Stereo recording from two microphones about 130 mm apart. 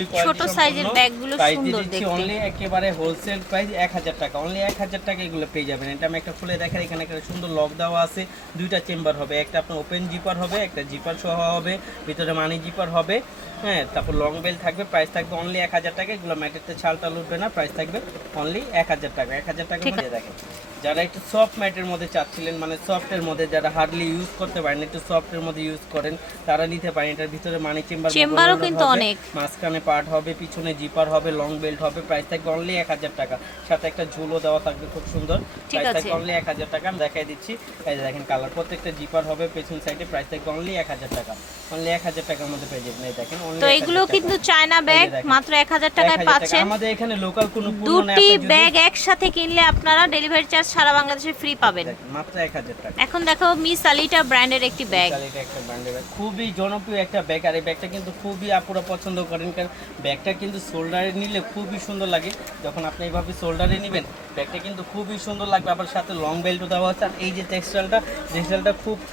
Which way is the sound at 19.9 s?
10° left (ahead or behind).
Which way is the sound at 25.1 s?
10° right (ahead or behind).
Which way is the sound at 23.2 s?
10° right (ahead or behind).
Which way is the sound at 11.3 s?
20° right (ahead or behind).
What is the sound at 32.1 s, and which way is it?
Speech, 10° right (ahead or behind).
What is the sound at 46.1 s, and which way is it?
Speech, 5° left (ahead or behind).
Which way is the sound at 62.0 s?
5° left (ahead or behind).